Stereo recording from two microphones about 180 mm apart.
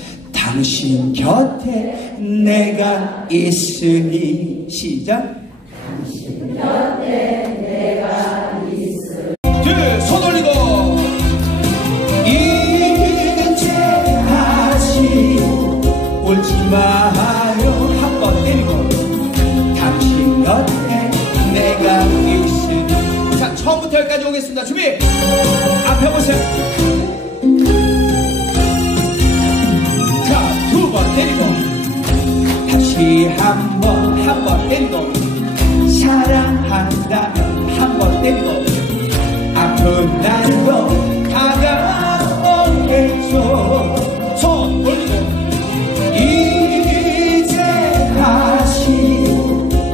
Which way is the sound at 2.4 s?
40° left (ahead or behind).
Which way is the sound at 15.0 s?
40° left (ahead or behind).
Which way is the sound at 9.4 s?
35° left (ahead or behind).